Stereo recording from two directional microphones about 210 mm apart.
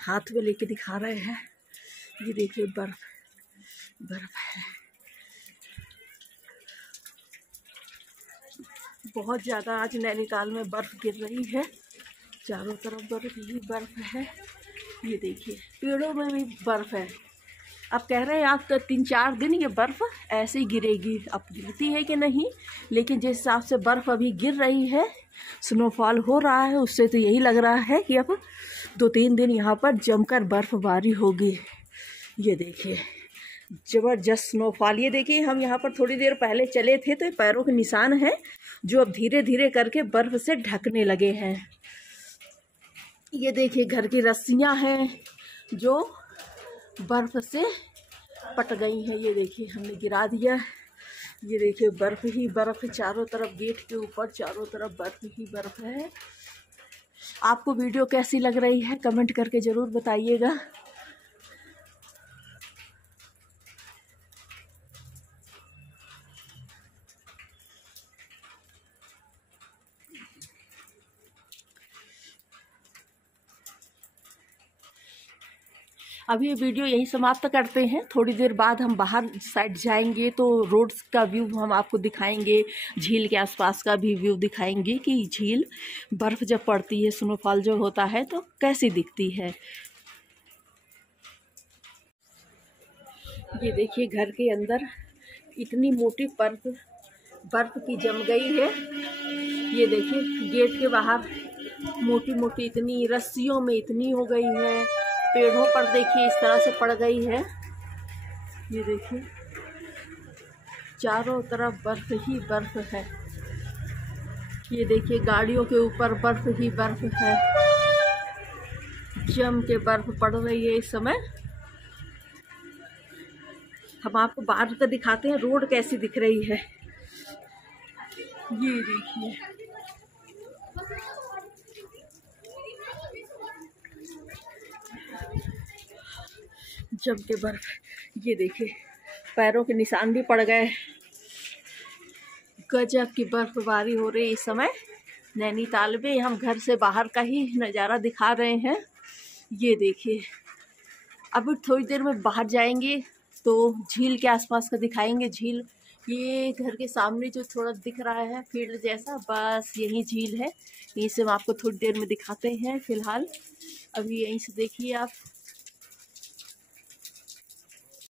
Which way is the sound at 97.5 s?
5° right (ahead or behind).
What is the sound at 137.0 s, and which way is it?
Speech, 10° right (ahead or behind).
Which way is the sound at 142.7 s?
10° left (ahead or behind).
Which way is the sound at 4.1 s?
15° left (ahead or behind).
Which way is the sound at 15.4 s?
5° right (ahead or behind).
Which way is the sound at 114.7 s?
Centre (ahead or behind).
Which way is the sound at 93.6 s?
5° right (ahead or behind).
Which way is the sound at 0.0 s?
15° left (ahead or behind).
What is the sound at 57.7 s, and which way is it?
Speech, 10° left (ahead or behind).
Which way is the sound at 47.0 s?
20° left (ahead or behind).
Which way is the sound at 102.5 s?
5° left (ahead or behind).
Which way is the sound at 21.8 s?
10° left (ahead or behind).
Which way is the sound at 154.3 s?
5° right (ahead or behind).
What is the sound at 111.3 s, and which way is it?
A woman's voice, centre (ahead or behind).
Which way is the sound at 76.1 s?
5° right (ahead or behind).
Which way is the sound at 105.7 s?
5° left (ahead or behind).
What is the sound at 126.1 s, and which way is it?
A woman's voice, 5° right (ahead or behind).